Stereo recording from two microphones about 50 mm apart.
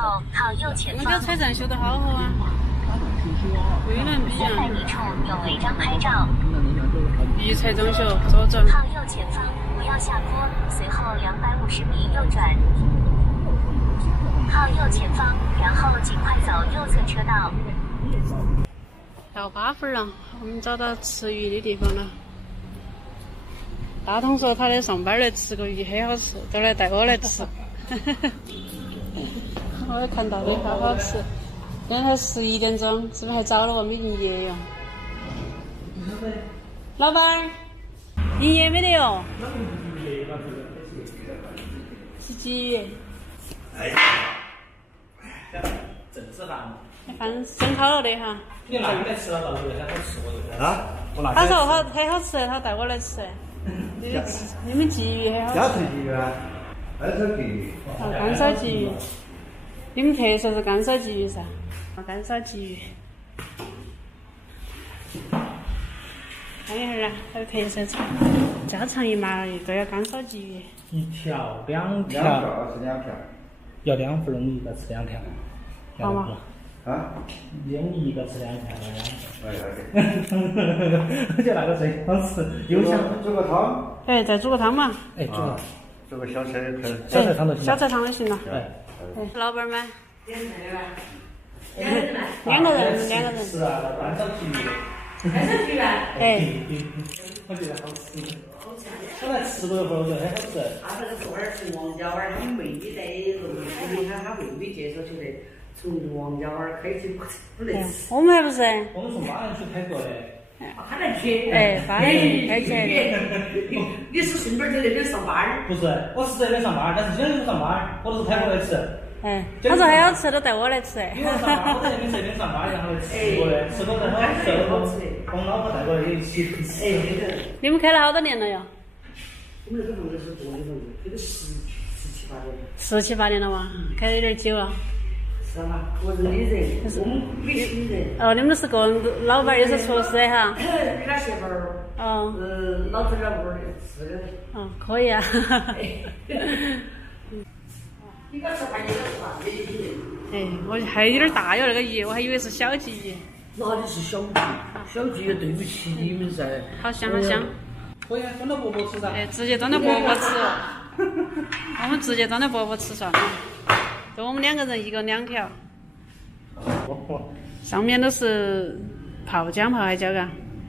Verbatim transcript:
哦，靠右前方。那个车站修得好好啊，未能比啊。在一处有违章拍照。一才装修，左转。靠右前方，不要下坡，随后两百五十米右转。靠右前方，然后尽快走右侧车道。到八分了，我们找到吃鱼的地方了。大同说他在上班来吃个鱼很好吃，都来带我来吃。我也看到的，好好吃。现在才十一点钟，是不是还早了？我们营业哟。老板，营业没得哟？是几月？哎，正式饭。反正蒸烤了的哈。你哪天来吃了？到时候他好吃我啊！我哪天？他说他很好吃，他带我来吃。你们你们鲫鱼很好吃。家常鲫鱼啊，干烧鲫鱼。啊，干烧鲫鱼。你们特色是干烧鲫鱼噻？啊，干烧鲫鱼。看一下啊，它的特色菜，家常一麻鱼都要干烧鲫鱼。一条、两条。两条是两条。要两份，我们一个吃两条。好吗？啊？我们一个吃两条，两条。哎呀，我觉得那个最好吃，又香。煮个汤。哎，再煮个汤嘛。哎，煮个。煮个小菜，小菜汤都行。小菜汤就行了。哎。老板们。点菜的吧。两个人，两个人。是啊，干烧鲫鱼。干烧鲫鱼啊？哎。我觉得好吃。我来吃过一会儿，我觉得很好吃。他这个做儿从王家湾，他妹在龙溪，他他妹妹介绍去的。从王家湾开起不能吃。我们还不是？我们从巴人区开过的。他来去。哎，巴人开起来的。你是顺便在那边上班？不是，我是在那边上班，但是今天上班，我都是开过来吃。哎，他说还要吃，都带我来吃。因为我上班，我在那边这边上班，然后吃过来，吃过然后吃了好吃。我们老婆带过来一起吃。哎，你们开了好多年了哟？我们这个房子是多年房子，这个十十七八年。十七八年了嘛，开的有点久啊。是嘛，个人的人，我们微信人。哦，你们是个人老板，又是厨师哈？你家媳妇儿。哦。呃，老子老婆的，是的。哦，可以啊。你刚吃饭，你刚吃饭，这一批人。哎，我还有点大哟，那个鱼，我还以为是小鲫鱼。哪里是小鱼？小鲫鱼对不起你们噻。好香，好香。可以啊，端到饽饽吃噻。哎，直接端到饽饽吃。我们直接端到饽饽吃算了。就我们两个人一个两条，上面都是泡姜泡海椒嘎。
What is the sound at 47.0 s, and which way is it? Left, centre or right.
A woman's voice, left.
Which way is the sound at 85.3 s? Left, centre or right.
Left.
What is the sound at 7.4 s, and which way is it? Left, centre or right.
Speech, left.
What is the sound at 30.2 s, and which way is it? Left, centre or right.
A woman's voice, left.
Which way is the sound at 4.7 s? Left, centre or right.
Right.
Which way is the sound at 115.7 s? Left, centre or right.
Left.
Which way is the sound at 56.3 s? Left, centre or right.
Centre.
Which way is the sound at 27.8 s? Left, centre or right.
Left.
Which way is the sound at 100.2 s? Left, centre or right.
Right.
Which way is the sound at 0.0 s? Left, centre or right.
Right.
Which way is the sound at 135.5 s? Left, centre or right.
Centre.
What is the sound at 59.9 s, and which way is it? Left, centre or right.
A woman's voice, left.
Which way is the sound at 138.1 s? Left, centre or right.
Left.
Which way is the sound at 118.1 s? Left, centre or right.
Left.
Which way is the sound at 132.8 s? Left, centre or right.
Left.